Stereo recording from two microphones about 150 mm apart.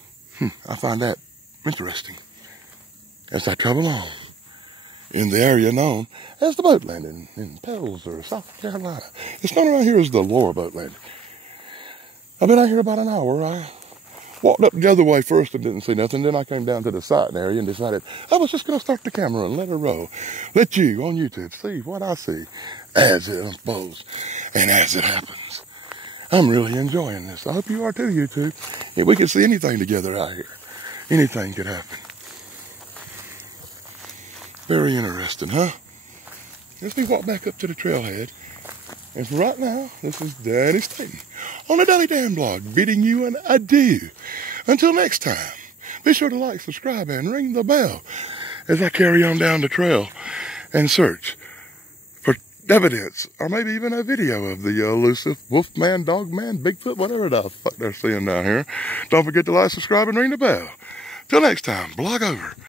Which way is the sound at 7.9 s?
30° right (ahead or behind).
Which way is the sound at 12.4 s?
50° right (ahead or behind).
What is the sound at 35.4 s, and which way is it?
Speech, 50° right (ahead or behind).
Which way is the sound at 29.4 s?
65° right (ahead or behind).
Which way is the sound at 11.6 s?
35° right (ahead or behind).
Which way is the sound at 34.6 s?
35° right (ahead or behind).